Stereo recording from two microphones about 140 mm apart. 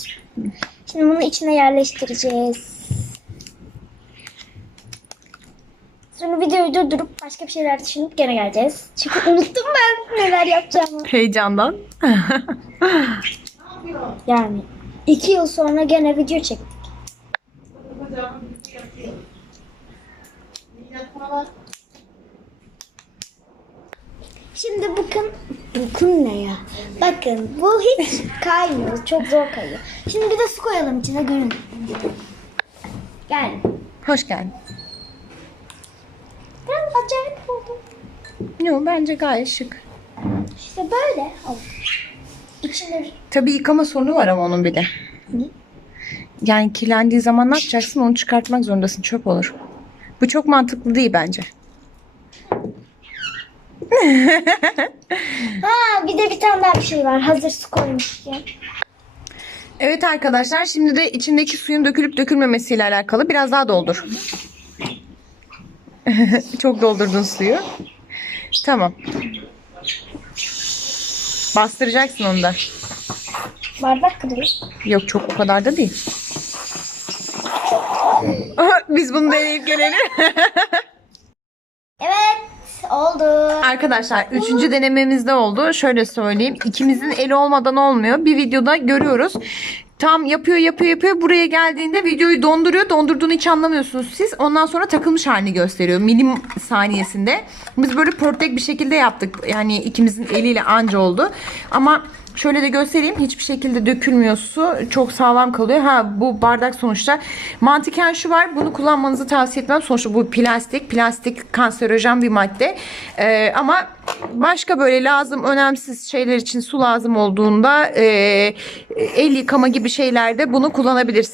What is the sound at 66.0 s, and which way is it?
Speech, 20° left (ahead or behind).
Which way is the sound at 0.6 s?
Centre (ahead or behind).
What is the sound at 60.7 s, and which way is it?
Speech, 25° left (ahead or behind).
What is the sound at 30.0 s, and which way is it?
Speech, 10° right (ahead or behind).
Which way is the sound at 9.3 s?
Centre (ahead or behind).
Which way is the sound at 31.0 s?
20° left (ahead or behind).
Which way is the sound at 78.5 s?
25° left (ahead or behind).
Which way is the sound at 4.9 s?
20° left (ahead or behind).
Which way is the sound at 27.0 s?
45° right (ahead or behind).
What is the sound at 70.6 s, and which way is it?
Snake, 15° left (ahead or behind).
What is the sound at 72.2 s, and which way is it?
Rodents, 15° left (ahead or behind).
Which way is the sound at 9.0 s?
10° left (ahead or behind).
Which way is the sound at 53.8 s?
15° left (ahead or behind).